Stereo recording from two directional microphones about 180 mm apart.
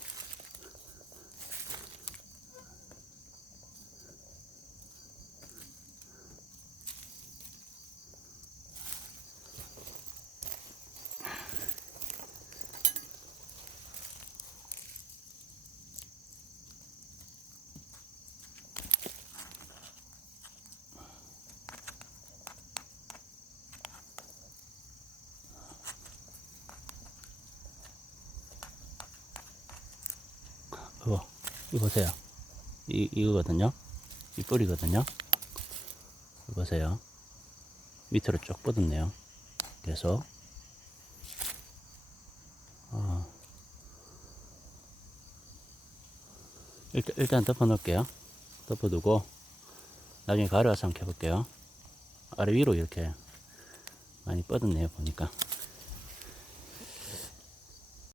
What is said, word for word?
이거, 이거 보세요. 이, 이거거든요. 이 뿌리거든요. 이거 보세요. 밑으로 쭉 뻗었네요. 계속. 어. 일단, 일단 덮어 놓을게요. 덮어두고, 나중에 가루 와서 한번 켜볼게요. 아래 위로 이렇게 많이 뻗었네요. 보니까.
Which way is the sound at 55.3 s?
20° right (ahead or behind).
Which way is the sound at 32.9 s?
5° right (ahead or behind).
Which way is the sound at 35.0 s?
25° right (ahead or behind).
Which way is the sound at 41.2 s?
5° right (ahead or behind).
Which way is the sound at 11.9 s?
40° right (ahead or behind).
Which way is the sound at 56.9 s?
5° right (ahead or behind).